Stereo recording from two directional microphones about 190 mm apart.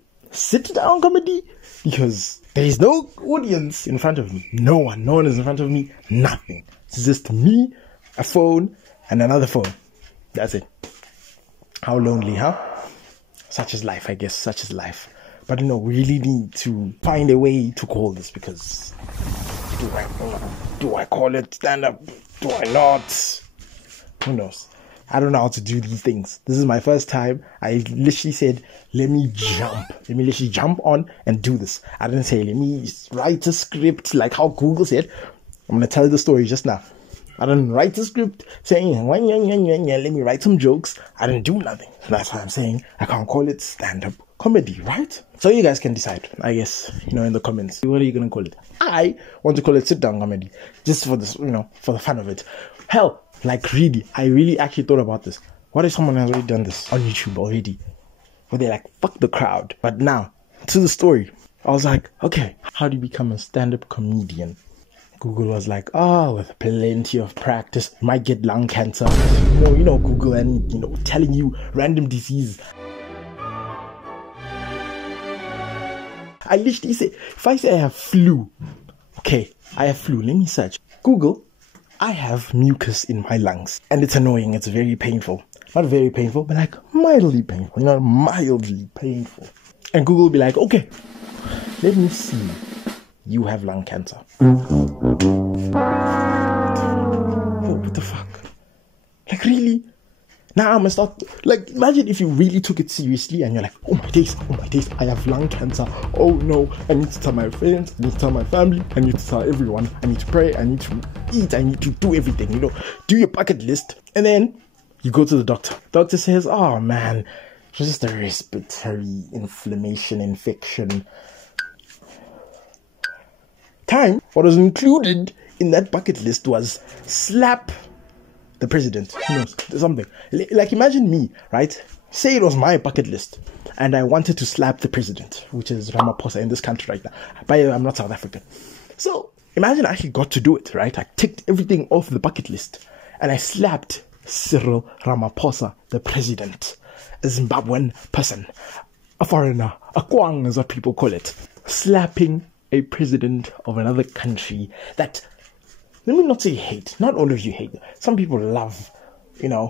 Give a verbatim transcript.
sit down comedy, because there is no audience in front of me. No one, no one is in front of me. Nothing. It's just me, a phone, and another phone. That's it. How lonely, huh? Such is life, I guess. Such is life. But you know, we really need to find a way to call this, because do I do I call it stand up? Do I not? Who knows? I don't know how to do these things. This is my first time. I literally said, let me jump. Let me literally jump on and do this. I didn't say, let me write a script like how Google said. I'm going to tell you the story just now. I didn't write a script saying, let me write some jokes. I didn't do nothing. That's why I'm saying I can't call it stand-up comedy, right? So you guys can decide, I guess, you know, in the comments. What are you going to call it? I want to call it sit-down comedy. Just for this, you know, for the fun of it. Hell, like really, I really actually thought about this. What if someone has already done this on YouTube already? Where they're like, fuck the crowd. But now, to the story. I was like, okay, how do you become a stand-up comedian? Google was like, oh, with plenty of practice, you might get lung cancer. You know, you know, Google and, you know, telling you random diseases. I literally say, if I say I have flu, okay, I have flu, let me search. Google, I have mucus in my lungs. And it's annoying, it's very painful. Not very painful, but like mildly painful, not mildly painful. And Google will be like, okay, let me see. You have lung cancer. Oh, what the fuck? Like, really? Now I'm gonna start, like, imagine if you really took it seriously and you're like, oh my days, oh my days, I have lung cancer. Oh no, I need to tell my friends, I need to tell my family, I need to tell everyone, I need to pray, I need to eat, I need to do everything, you know, do your bucket list. And then you go to the doctor. Doctor says, oh man, it's just a respiratory inflammation, infection. Time, what was included in that bucket list was slap the president. Who knows? There's something. Like, imagine me, right? Say it was my bucket list and I wanted to slap the president, which is Ramaphosa in this country right now. By the way, I'm not South African. So imagine I actually got to do it, right? I ticked everything off the bucket list and I slapped Cyril Ramaphosa, the president, a Zimbabwean person, a foreigner, a Kwang as what people call it, slapping a president of another country that, let me not say hate, not all of you hate, some people love, you know,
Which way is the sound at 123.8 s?
40° left (ahead or behind).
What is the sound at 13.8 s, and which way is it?
Speech, 45° left (ahead or behind).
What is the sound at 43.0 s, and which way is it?
Speech, 50° left (ahead or behind).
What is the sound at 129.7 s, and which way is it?
Speech, 35° left (ahead or behind).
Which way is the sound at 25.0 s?
40° left (ahead or behind).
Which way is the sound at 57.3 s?
40° left (ahead or behind).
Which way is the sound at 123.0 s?
Centre (ahead or behind).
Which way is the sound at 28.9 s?
30° left (ahead or behind).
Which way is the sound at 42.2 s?
20° left (ahead or behind).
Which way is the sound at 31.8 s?
45° left (ahead or behind).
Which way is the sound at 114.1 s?
35° left (ahead or behind).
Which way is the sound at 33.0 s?
25° left (ahead or behind).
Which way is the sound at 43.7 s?
45° left (ahead or behind).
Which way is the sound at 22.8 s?
Centre (ahead or behind).